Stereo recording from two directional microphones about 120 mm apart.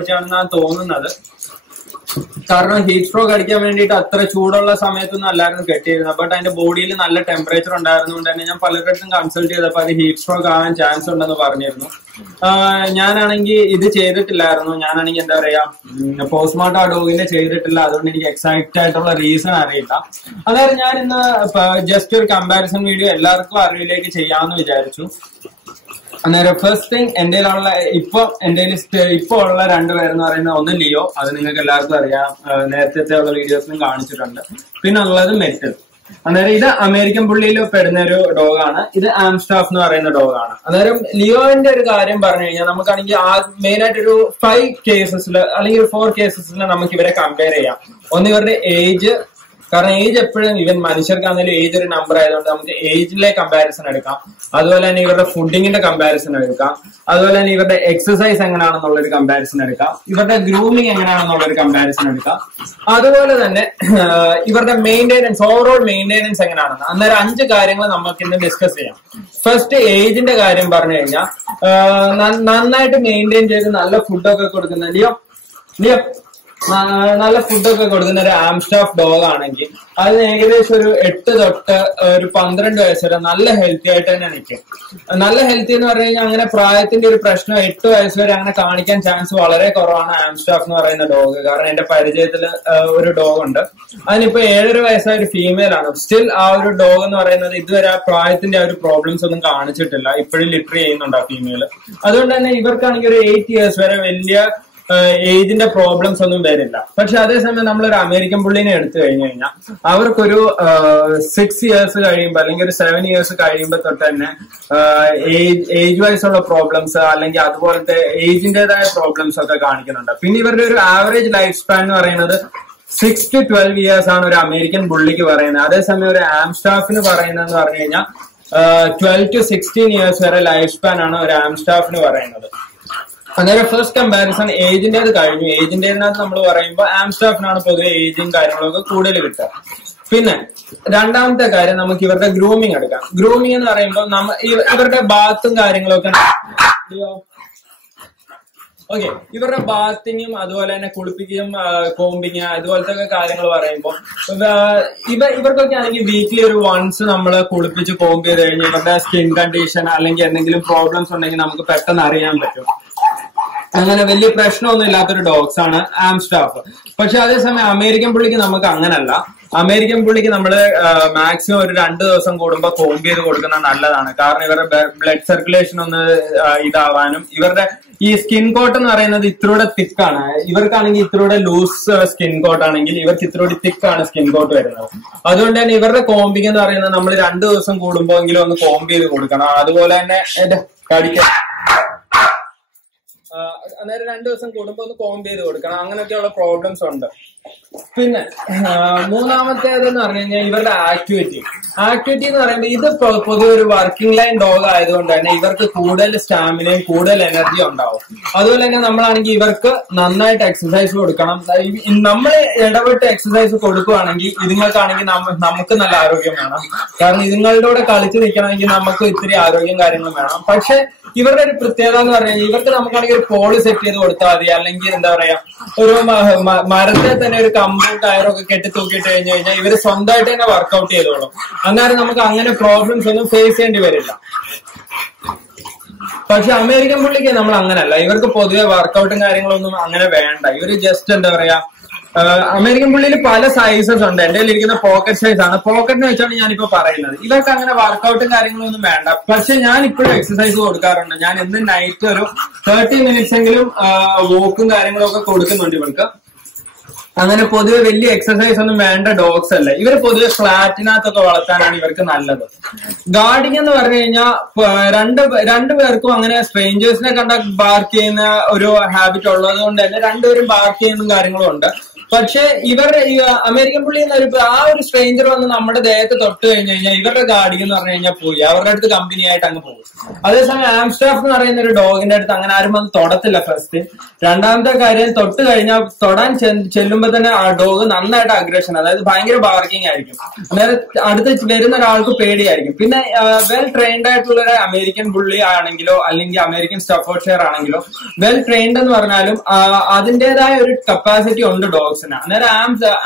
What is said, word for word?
ാണ് തോന്നുന്നത്. കാരണം ഹീറ്റ് സ്ട്രോക്ക് അടിക്കാൻ വേണ്ടിയിട്ട് അത്ര ചൂടുള്ള സമയത്തൊന്നും അല്ലായിരുന്നു കെട്ടിയിരുന്നത്. ബട്ട് അതിന്റെ ബോഡിയിൽ നല്ല ടെമ്പറേച്ചർ ഉണ്ടായിരുന്നുകൊണ്ട് തന്നെ ഞാൻ പലരിടത്തും കൺസൾട്ട് ചെയ്തപ്പോൾ അത് ഹീറ്റ് സ്ട്രോക്ക് ആകാൻ ചാൻസ് ഉണ്ടെന്ന് പറഞ്ഞിരുന്നു. ഞാനാണെങ്കിൽ ഇത് ചെയ്തിട്ടില്ലായിരുന്നു. ഞാനാണെങ്കിൽ എന്താ പറയാ പോസ്റ്റ്മോർട്ടം ആ ഡോഗിന്റെ ചെയ്തിട്ടില്ല. അതുകൊണ്ട് എനിക്ക് എക്സാക്ട് ആയിട്ടുള്ള റീസൺ അറിയില്ല. അതായത് ഞാൻ ഇന്ന് ജസ്റ്റ് ഒരു കമ്പാരിസൺ വീഡിയോ എല്ലാവർക്കും അറിവിലേക്ക് ചെയ്യാമെന്ന് വിചാരിച്ചു. അന്നേരം ഫസ്റ്റ് തിങ് എന്റെ ഉള്ള ഇപ്പൊ എന്റെ ഇപ്പൊ ഉള്ള രണ്ടുപേരെന്ന് പറയുന്നത് ഒന്ന് ലിയോ, അത് നിങ്ങൾക്ക് എല്ലാവർക്കും അറിയാം, നേരത്തെ ഉള്ള വീഡിയോസിലും കാണിച്ചിട്ടുണ്ട്. പിന്നെ ഉള്ളത് മെറ്റൽ. അന്നേരം ഇത് അമേരിക്കൻ പുള്ളിയിൽ പെടുന്ന ഒരു ഡോഗാണ്. ഇത് ആംസ്റ്റാഫ് എന്ന് പറയുന്ന ഡോഗാണ്. അന്നേരം ലിയോന്റെ ഒരു കാര്യം പറഞ്ഞു കഴിഞ്ഞാൽ നമുക്കാണെങ്കിൽ ആ മെയിൻ ആയിട്ട് ഒരു ഫൈവ് കേസസിൽ അല്ലെങ്കിൽ ഫോർ കേസസിൽ നമുക്ക് ഇവരെ കമ്പയർ ചെയ്യാം. ഒന്ന് ഇവരുടെ ഏജ്, കാരണം ഏജ് എപ്പോഴും ഇവൻ മനുഷ്യർക്കാണെങ്കിലും ഏജ് ഒരു നമ്പർ ആയതുകൊണ്ട് നമുക്ക് ഏജിലെ കമ്പാരിസൺ എടുക്കാം. അതുപോലെ തന്നെ ഇവരുടെ ഫുഡിങ്ങിന്റെ കമ്പാരിസൺ എടുക്കാം. അതുപോലെ തന്നെ ഇവരുടെ എക്സസൈസ് എങ്ങനെയാണെന്നുള്ളൊരു കമ്പാരിസൺ എടുക്കാം. ഇവരുടെ ഗ്രൂമിങ് എങ്ങനെയാണെന്നുള്ളൊരു കമ്പാരിസൺ എടുക്കാം. അതുപോലെ തന്നെ ഇവരുടെ മെയിന്റെനൻസ്, ഓവറോൾ മെയിന്റെനൻസ് എങ്ങനെയാണെന്ന്. അന്നേരം അഞ്ച് കാര്യങ്ങൾ നമുക്ക് ഇന്ന് ഡിസ്കസ് ചെയ്യാം. ഫസ്റ്റ് ഏജിന്റെ കാര്യം പറഞ്ഞു കഴിഞ്ഞാൽ നന്നായിട്ട് മെയിൻറ്റെയിൻ ചെയ്ത് നല്ല ഫുഡൊക്കെ കൊടുക്കുന്ന ലിയോ ലിയോ നല്ല ഫുഡൊക്കെ കൊടുക്കുന്ന ഒരു ആംസ്റ്റാഫ് ഡോഗ് ആണെങ്കിൽ അത് ഏകദേശം ഒരു എട്ട് തൊട്ട് ഒരു പന്ത്രണ്ട് വയസ്സ് വരെ നല്ല ഹെൽത്തി ആയിട്ട് തന്നെ നിൽക്കും. നല്ല ഹെൽത്തി എന്ന് പറഞ്ഞു കഴിഞ്ഞാൽ അങ്ങനെ പ്രായത്തിന്റെ ഒരു പ്രശ്നം എട്ട് വയസ്സ് വരെ അങ്ങനെ കാണിക്കാൻ ചാൻസ് വളരെ കുറവാണ് ആംസ്റ്റാഫ് എന്ന് പറയുന്ന ഡോഗ്. കാരണം എന്റെ പരിചയത്തിൽ ഒരു ഡോഗ് ഉണ്ട്, അതിനിപ്പോ ഏഴര വയസ്സായ ഒരു ഫീമെയിൽ ആണ്. സ്റ്റിൽ ആ ഒരു ഡോഗ് എന്ന് പറയുന്നത് ഇതുവരെ ആ പ്രായത്തിന്റെ ആ ഒരു പ്രോബ്ലംസ് ഒന്നും കാണിച്ചിട്ടില്ല. ഇപ്പോഴും ലിറ്റർ ചെയ്യുന്നുണ്ട് ആ ഫീമെയിൽ. അതുകൊണ്ട് തന്നെ ഇവർക്കാണെങ്കിൽ ഒരു എയ്റ്റ് ഇയേഴ്സ് വരെ വലിയ ഏജിന്റെ പ്രോബ്ലംസ് ഒന്നും വരില്ല. പക്ഷെ അതേസമയം നമ്മളൊരു അമേരിക്കൻ പുള്ളിനെ എടുത്തു കഴിഞ്ഞു കഴിഞ്ഞാൽ അവർക്കൊരു സിക്സ് ഇയേഴ്സ് കഴിയുമ്പോൾ അല്ലെങ്കിൽ ഒരു സെവൻ ഇയേഴ്സ് കഴിയുമ്പോൾ തൊട്ട് തന്നെ ഏജ് ഏജ് വൈസ് ഉള്ള പ്രോബ്ലംസ് അല്ലെങ്കിൽ അതുപോലത്തെ ഏജിന്റേതായ പ്രോബ്ലംസ് ഒക്കെ കാണിക്കുന്നുണ്ട്. പിന്നെ ഇവരുടെ ഒരു ആവറേജ് ലൈഫ് സ്പാൻ എന്ന് പറയുന്നത് സിക്സ് ടു ട്വൽവ് ഇയേഴ്സ് ആണ് ഒരു അമേരിക്കൻ പുള്ളിക്ക് പറയുന്നത്. അതേസമയം ഒരു ആംസ്റ്റാഫിന് പറയുന്നതെന്ന് പറഞ്ഞു കഴിഞ്ഞാൽ ട്വൽവ് ടു സിക്സ്റ്റീൻ ഇയേഴ്സ് വരെ ലൈഫ് സ്പാൻ ആണ് ഒരു ആംസ്റ്റാഫിന് പറയുന്നത്. അന്നേരം ഫസ്റ്റ് കമ്പാരിസൺ ഏജിന്റേത് കഴിഞ്ഞു. ഏജിന്റേതിനകത്ത് നമ്മൾ പറയുമ്പോൾ ആംസ്റ്റാഫിനാണ് പൊതുവെ ഏജും കാര്യങ്ങളൊക്കെ കൂടുതൽ കിട്ടുക. പിന്നെ രണ്ടാമത്തെ കാര്യം നമുക്ക് ഇവരുടെ ഗ്രൂമിങ് എടുക്കാം. ഗ്രൂമിങ് എന്ന് പറയുമ്പോൾ നമ്മ ഇവരുടെ ബാത്തും കാര്യങ്ങളൊക്കെ ഓക്കെ ഇവരുടെ ബാത്തിങ്ങും അതുപോലെ തന്നെ കുളിപ്പിക്കുകയും കോമ്പിങ് അതുപോലത്തെ കാര്യങ്ങൾ പറയുമ്പോൾ ഇവ ഇവർക്കൊക്കെ ആണെങ്കിൽ വീക്കിലി ഒരു വൺസ് നമ്മൾ കുളിപ്പിച്ച് കോമ്പ് ചെയ്ത് കഴിഞ്ഞാൽ ഇവരുടെ സ്കിൻ കണ്ടീഷൻ അല്ലെങ്കിൽ എന്തെങ്കിലും പ്രോബ്ലംസ് ഉണ്ടെങ്കിൽ നമുക്ക് പെട്ടെന്ന് അറിയാൻ പറ്റും. അങ്ങനെ വലിയ പ്രശ്നമൊന്നും ഇല്ലാത്തൊരു ഡോഗ്സ് ആണ് ആംസ്റ്റാഫ്. പക്ഷെ അതേസമയം അമേരിക്കൻ പുള്ളിക്ക് നമുക്ക് അങ്ങനല്ല. അമേരിക്കൻ പുള്ളിക്ക് നമ്മള് മാക്സിമം ഒരു രണ്ടു ദിവസം കൂടുമ്പോ കോംബ് ചെയ്ത് കൊടുക്കുന്നത് നല്ലതാണ്. കാരണം ഇവരുടെ ബ്ലഡ് സർക്കുലേഷൻ ഒന്ന് ഇതാവാനും, ഇവരുടെ ഈ സ്കിൻ കോട്ട് എന്ന് പറയുന്നത് ഇത്രൂടെ തിക്കാണ്. ഇവർക്കാണെങ്കിൽ ഇത്രൂടെ ലൂസ് സ്കിൻ കോട്ട് ആണെങ്കിൽ ഇവർക്ക് ഇത്രൂടെ തിക്കാണ് സ്കിൻ കോട്ട് വരുന്നത്. അതുകൊണ്ട് തന്നെ ഇവരുടെ കോമ്പിങ് എന്ന് പറയുന്നത് നമ്മൾ രണ്ടു ദിവസം കൂടുമ്പോ എങ്കിലും ഒന്ന് കോംബ് ചെയ്ത് കൊടുക്കണം. അതുപോലെ തന്നെ കടിക്കാൻ അന്നേരം രണ്ടു ദിവസം കൂടുമ്പോ ഒന്ന് കോംബ് ചെയ്ത് കൊടുക്കണം. അങ്ങനെയൊക്കെയുള്ള പ്രോബ്ലംസ് ഉണ്ട്. പിന്നെ മൂന്നാമത്തേതെന്ന് പറഞ്ഞു കഴിഞ്ഞാൽ ഇവരുടെ ആക്ടിവിറ്റി. ആക്ടിവിറ്റി എന്ന് പറയുമ്പോൾ ഇത് പൊതുവെ ഒരു വർക്കിംഗ് ലൈൻ ഡോഗ് ആയതുകൊണ്ട് തന്നെ ഇവർക്ക് കൂടുതൽ സ്റ്റാമിനയും കൂടുതൽ എനർജി ഉണ്ടാവും. അതുപോലെ തന്നെ നമ്മളാണെങ്കിൽ ഇവർക്ക് നന്നായിട്ട് എക്സസൈസ് കൊടുക്കണം. നമ്മൾ ഇടപെട്ട് എക്സസൈസ് കൊടുക്കുകയാണെങ്കിൽ ഇതുങ്ങൾക്കാണെങ്കിൽ നമുക്ക് നല്ല ആരോഗ്യം വേണം. കാരണം ഇതുങ്ങളുടെ കൂടെ കളിച്ച് നിൽക്കണമെങ്കിൽ നമുക്ക് ഇത്തിരി ആരോഗ്യം കാര്യങ്ങളും വേണം. പക്ഷെ ഇവരുടെ ഒരു പ്രത്യേകത എന്ന് പറഞ്ഞാൽ ഇവർക്ക് നമുക്കാണെങ്കിൽ ഒരു പോള് സെറ്റ് ചെയ്ത് കൊടുത്താൽ മതി. അല്ലെങ്കിൽ എന്താ പറയാ, ഒരു മരത്തെ തന്നെ ഒരു കമ്പും കയറൊക്കെ കെട്ടി തൂക്കിയിട്ട് കഴിഞ്ഞു കഴിഞ്ഞാൽ ഇവര് സ്വന്തമായിട്ട് തന്നെ വർക്ക്ഔട്ട് ചെയ്തോളും. അന്നേരം നമുക്ക് അങ്ങനെ പ്രോബ്ലംസ് ഒന്നും ഫേസ് ചെയ്യേണ്ടി വരില്ല. പക്ഷെ അമേരിക്കൻ പുള്ളിക്ക് നമ്മൾ അങ്ങനല്ല. ഇവർക്ക് പൊതുവെ വർക്ക്ഔട്ടും കാര്യങ്ങളൊന്നും അങ്ങനെ വേണ്ട. ഇവര് ജസ്റ്റ് എന്താ പറയാ, അമേരിക്കൻ പുള്ളിയിൽ പല സൈസസ് ഉണ്ട്. എന്റെ ഇരിക്കുന്ന പോക്കറ്റ് സൈസ് ആണ്. പോക്കറ്റിനെ വെച്ചാണ് ഞാനിപ്പോ പറയുന്നത്. ഇവർക്ക് അങ്ങനെ വർക്ക്ഔട്ടും കാര്യങ്ങളൊന്നും വേണ്ട. പക്ഷെ ഞാൻ ഇപ്പോഴും എക്സസൈസ് കൊടുക്കാറുണ്ട്. ഞാൻ എന്നും നൈറ്റ് ഒരു തേർട്ടി മിനിറ്റ്സ് എങ്കിലും വോക്കും കാര്യങ്ങളും ഒക്കെ കൊടുക്കുന്നുണ്ട് ഇവർക്ക്. അങ്ങനെ പൊതുവെ വലിയ എക്സസൈസ് ഒന്നും വേണ്ട ഡോഗ്സ് അല്ല. ഇവര് പൊതുവെ ഫ്ലാറ്റിനകത്തൊക്കെ വളർത്താനാണ് ഇവർക്ക് നല്ലത്. ഗാർഡിങ് എന്ന് പറഞ്ഞു കഴിഞ്ഞാൽ രണ്ട് രണ്ടു പേർക്കും അങ്ങനെ സ്ട്രേഞ്ചേഴ്സിനെ കണ്ട ബാർക്ക് ചെയ്യുന്ന ഒരു ഹാബിറ്റ് ഉള്ളത് കൊണ്ട് തന്നെ രണ്ടുപേരും ബാർക്ക് ചെയ്യുന്ന കാര്യങ്ങളും ഉണ്ട്. പക്ഷെ ഇവർ ഈ അമേരിക്കൻ പുള്ളി എന്ന ആ ഒരു സ്ട്രേഞ്ചർ വന്ന് നമ്മുടെ ദേഹത്ത് തൊട്ട് കഴിഞ്ഞു കഴിഞ്ഞാൽ ഇവരുടെ ഗാർഡിങ് എന്ന് പറഞ്ഞു കഴിഞ്ഞാൽ പോയി അവരുടെ അടുത്ത് കമ്പനി ആയിട്ട് അങ്ങ് പോകും. അതേസമയം ആംസ്റ്റാഫ് എന്ന് പറയുന്ന ഒരു ഡോഗിന്റെ അടുത്ത് അങ്ങനെ ആരും വന്ന് തൊടത്തില്ല. ഫസ്റ്റ് രണ്ടാമത്തെ കാര്യം, തൊട്ട് കഴിഞ്ഞാൽ തൊടാൻ ചെല്ലുമ്പോൾ തന്നെ ആ ഡോഗ് നന്നായിട്ട് അഗ്രഷൻ, അതായത് ഭയങ്കര ബാർക്കിംഗ് ആയിരിക്കും. അതായത് അടുത്ത് വരുന്ന ഒരാൾക്ക് പേടിയായിരിക്കും. പിന്നെ വെൽ ട്രെയിൻഡ് ആയിട്ടുള്ള ഒരു അമേരിക്കൻ പുള്ളി ആണെങ്കിലോ അല്ലെങ്കിൽ അമേരിക്കൻ സ്റ്റഫോർഡ്ഷെയർ ആണെങ്കിലോ വെൽ ട്രെയിൻഡ് എന്ന് പറഞ്ഞാലും അതിന്റേതായ ഒരു കപ്പാസിറ്റി ഉണ്ട് ഡോഗ്സിന്. അന്നേരം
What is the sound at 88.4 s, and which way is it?
Speech, 45° left (ahead or behind).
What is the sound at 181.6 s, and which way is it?
Speech, 15° right (ahead or behind).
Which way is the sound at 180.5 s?
25° right (ahead or behind).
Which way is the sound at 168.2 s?
25° left (ahead or behind).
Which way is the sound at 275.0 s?
35° left (ahead or behind).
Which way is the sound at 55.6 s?
5° right (ahead or behind).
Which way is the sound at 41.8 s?
Centre (ahead or behind).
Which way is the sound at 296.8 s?
10° left (ahead or behind).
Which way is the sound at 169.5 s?
5° left (ahead or behind).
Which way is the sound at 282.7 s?
15° left (ahead or behind).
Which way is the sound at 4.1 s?
20° left (ahead or behind).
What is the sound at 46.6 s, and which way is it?
A man's voice, centre (ahead or behind).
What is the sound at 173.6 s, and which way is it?
Speech, 5° left (ahead or behind).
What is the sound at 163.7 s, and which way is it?
A man's voice, 35° left (ahead or behind).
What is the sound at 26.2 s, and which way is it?
Speech, 35° left (ahead or behind).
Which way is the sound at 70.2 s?
10° left (ahead or behind).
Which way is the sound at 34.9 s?
Centre (ahead or behind).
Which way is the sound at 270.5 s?
30° left (ahead or behind).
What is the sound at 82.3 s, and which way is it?
Speech, 30° left (ahead or behind).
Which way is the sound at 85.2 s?
30° left (ahead or behind).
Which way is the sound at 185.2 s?
Centre (ahead or behind).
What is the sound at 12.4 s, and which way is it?
Speech, centre (ahead or behind).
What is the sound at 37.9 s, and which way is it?
A man's voice, 25° right (ahead or behind).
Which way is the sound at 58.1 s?
15° right (ahead or behind).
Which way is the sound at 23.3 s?
35° left (ahead or behind).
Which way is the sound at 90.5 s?
30° left (ahead or behind).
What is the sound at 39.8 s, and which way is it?
A man's voice, 5° right (ahead or behind).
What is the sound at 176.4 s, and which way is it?
Speech, 5° left (ahead or behind).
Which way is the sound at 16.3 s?
20° left (ahead or behind).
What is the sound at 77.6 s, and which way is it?
A man's voice, 25° left (ahead or behind).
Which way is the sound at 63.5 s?
10° left (ahead or behind).